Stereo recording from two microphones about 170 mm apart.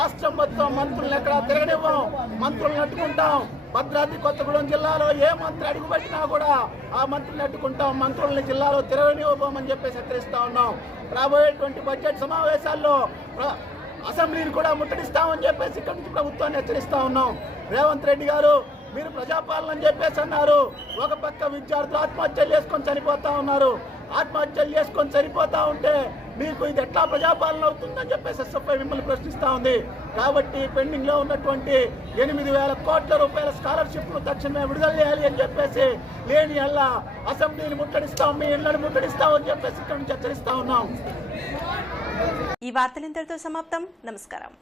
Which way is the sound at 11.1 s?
30° right (ahead or behind).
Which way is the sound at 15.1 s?
30° right (ahead or behind).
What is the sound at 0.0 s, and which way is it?
A man's voice, 30° right (ahead or behind).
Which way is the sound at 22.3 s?
35° right (ahead or behind).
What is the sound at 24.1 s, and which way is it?
Speech, 30° right (ahead or behind).